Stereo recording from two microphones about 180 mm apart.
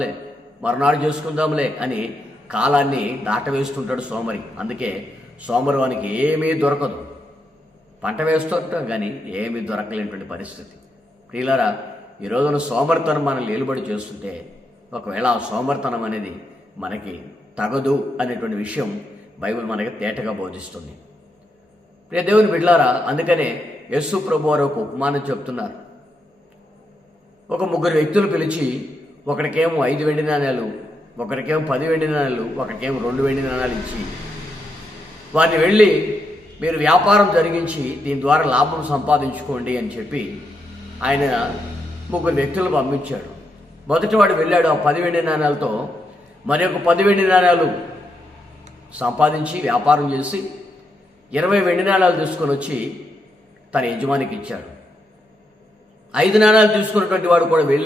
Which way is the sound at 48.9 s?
5° right (ahead or behind).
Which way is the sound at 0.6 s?
5° right (ahead or behind).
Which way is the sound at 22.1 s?
5° right (ahead or behind).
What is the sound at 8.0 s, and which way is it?
A man's voice, 5° right (ahead or behind).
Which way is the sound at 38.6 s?
5° right (ahead or behind).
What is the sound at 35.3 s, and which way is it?
A man's voice, 5° right (ahead or behind).